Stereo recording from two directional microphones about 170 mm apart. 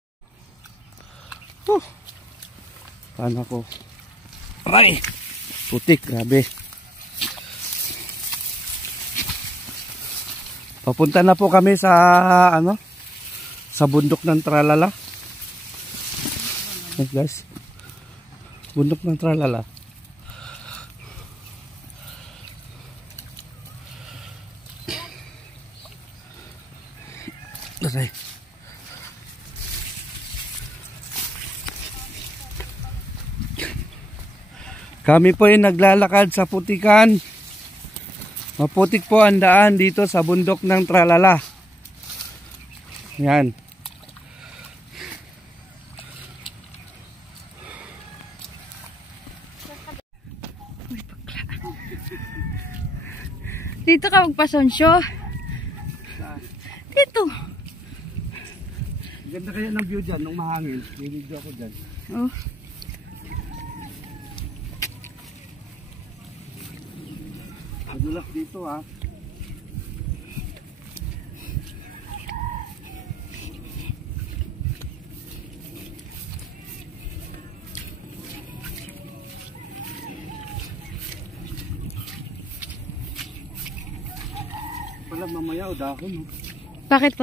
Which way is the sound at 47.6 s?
10° right (ahead or behind).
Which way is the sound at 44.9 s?
5° right (ahead or behind).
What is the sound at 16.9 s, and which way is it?
Speech, 5° left (ahead or behind).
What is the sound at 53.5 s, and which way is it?
Speech, 15° left (ahead or behind).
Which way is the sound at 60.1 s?
35° right (ahead or behind).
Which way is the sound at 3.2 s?
5° left (ahead or behind).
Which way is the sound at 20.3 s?
5° left (ahead or behind).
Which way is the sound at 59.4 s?
10° right (ahead or behind).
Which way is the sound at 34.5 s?
5° left (ahead or behind).